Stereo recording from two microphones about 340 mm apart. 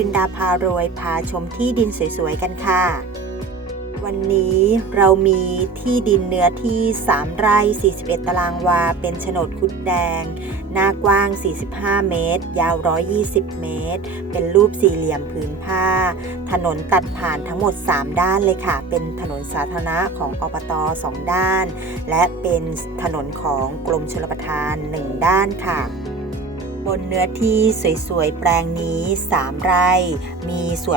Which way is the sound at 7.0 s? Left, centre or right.
Centre.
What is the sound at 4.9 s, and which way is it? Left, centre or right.
Music, centre.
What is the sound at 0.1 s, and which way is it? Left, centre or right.
Music, centre.